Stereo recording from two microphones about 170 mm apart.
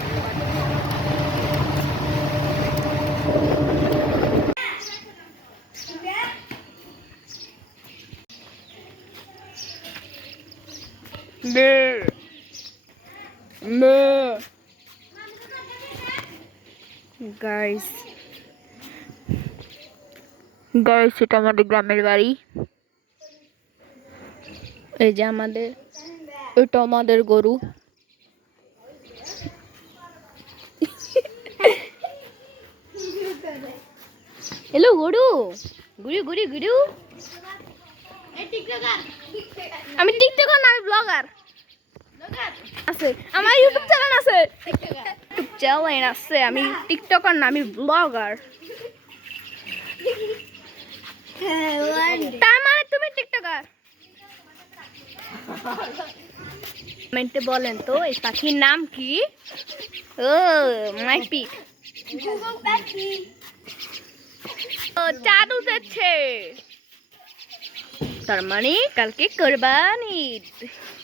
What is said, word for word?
Mö. Mö. Guys. Guys, এটা আমাদের গ্রামের বাড়ি। এই যে আমাদের এটা আমাদের গরু। হ্যালো গরু। গুরু গুরু গুরু। এই টিকটকার। আমি টিকটকার না, আমি ব্লগার। ব্লগার আছে। আমার ইউটিউব চ্যানেল আছে। টিকটকার। ইউটিউব চ্যানেল আছে। আমি টিকটকার না, আমি ব্লগার। তার মানে তুমি টিকটকার। কমেন্টে বলেন তো এই পাখির নাম কি? ও মাই পিক। গুগল পাখি। ও চাঁদ উঠেছে, তার মানে কালকে কুরবানি।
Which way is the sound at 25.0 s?
40° right (ahead or behind).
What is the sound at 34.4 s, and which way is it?
Speech, centre (ahead or behind).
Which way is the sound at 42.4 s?
Centre (ahead or behind).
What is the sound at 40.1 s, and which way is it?
A woman's voice, 35° left (ahead or behind).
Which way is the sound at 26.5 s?
45° right (ahead or behind).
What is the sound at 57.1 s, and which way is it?
Speech, 5° left (ahead or behind).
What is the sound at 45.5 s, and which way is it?
A woman's voice, centre (ahead or behind).